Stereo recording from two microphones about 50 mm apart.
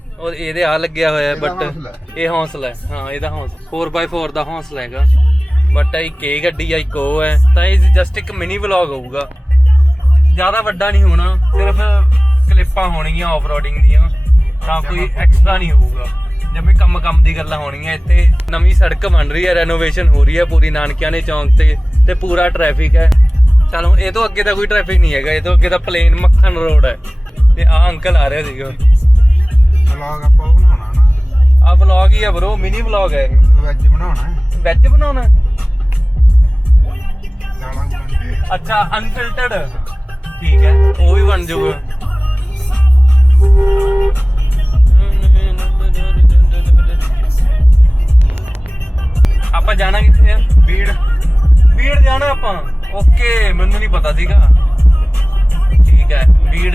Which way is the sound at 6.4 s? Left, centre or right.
Centre.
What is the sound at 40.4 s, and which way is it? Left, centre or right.
Music, left.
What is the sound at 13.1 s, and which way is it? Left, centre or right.
Speech, centre.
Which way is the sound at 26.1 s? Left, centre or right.
Left.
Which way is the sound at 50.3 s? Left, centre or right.
Left.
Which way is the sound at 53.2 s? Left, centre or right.
Centre.